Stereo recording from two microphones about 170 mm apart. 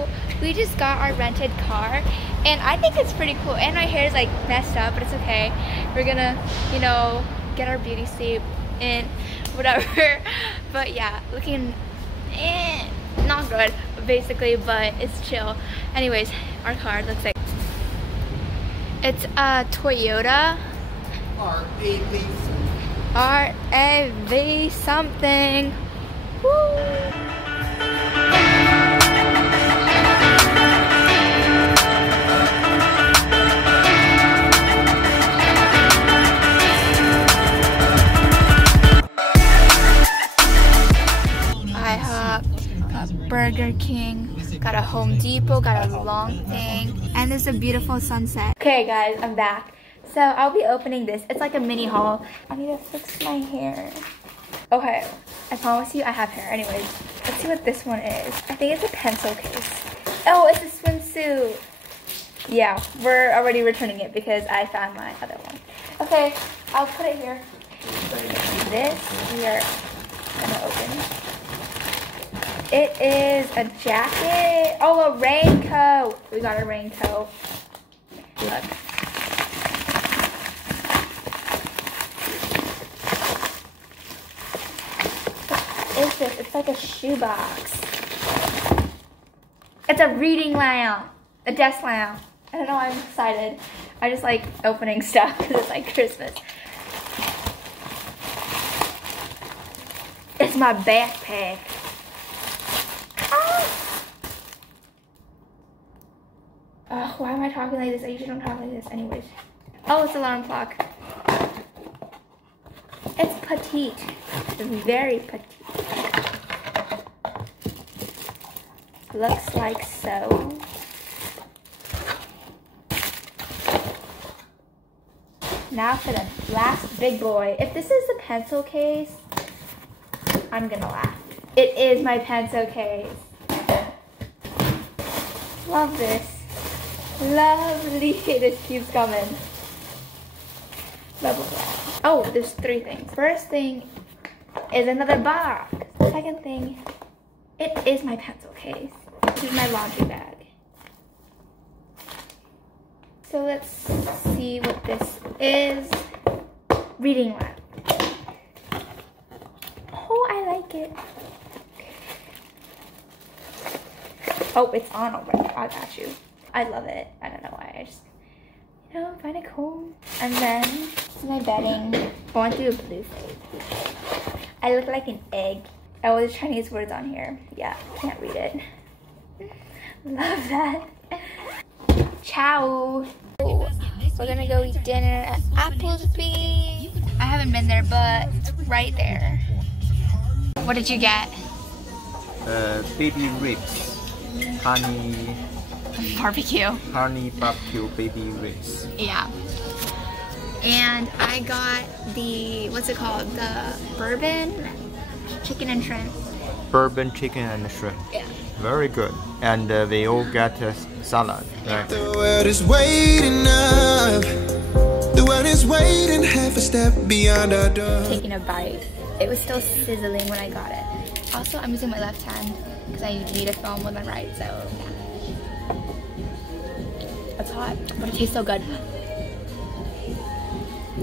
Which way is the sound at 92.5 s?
5° left (ahead or behind).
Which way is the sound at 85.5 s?
Centre (ahead or behind).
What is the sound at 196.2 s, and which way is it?
A woman's voice, 10° right (ahead or behind).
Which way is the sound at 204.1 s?
10° left (ahead or behind).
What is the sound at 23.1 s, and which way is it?
A woman's voice, 20° left (ahead or behind).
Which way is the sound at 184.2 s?
Centre (ahead or behind).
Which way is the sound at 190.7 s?
5° left (ahead or behind).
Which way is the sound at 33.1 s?
Centre (ahead or behind).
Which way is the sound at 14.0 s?
5° left (ahead or behind).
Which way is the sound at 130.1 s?
Centre (ahead or behind).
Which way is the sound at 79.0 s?
Centre (ahead or behind).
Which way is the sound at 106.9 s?
5° right (ahead or behind).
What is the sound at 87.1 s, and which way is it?
Speech, centre (ahead or behind).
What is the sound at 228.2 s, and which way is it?
A woman's voice, 10° left (ahead or behind).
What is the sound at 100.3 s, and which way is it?
Speech, centre (ahead or behind).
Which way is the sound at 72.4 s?
5° left (ahead or behind).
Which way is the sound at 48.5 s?
5° left (ahead or behind).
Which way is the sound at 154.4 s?
Centre (ahead or behind).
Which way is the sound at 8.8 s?
Centre (ahead or behind).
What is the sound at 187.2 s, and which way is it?
Speech, 5° left (ahead or behind).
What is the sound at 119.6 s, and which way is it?
A woman's voice, centre (ahead or behind).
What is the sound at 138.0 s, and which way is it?
A woman's voice, 5° left (ahead or behind).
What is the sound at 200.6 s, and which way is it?
A woman's voice, 10° right (ahead or behind).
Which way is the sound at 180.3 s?
Centre (ahead or behind).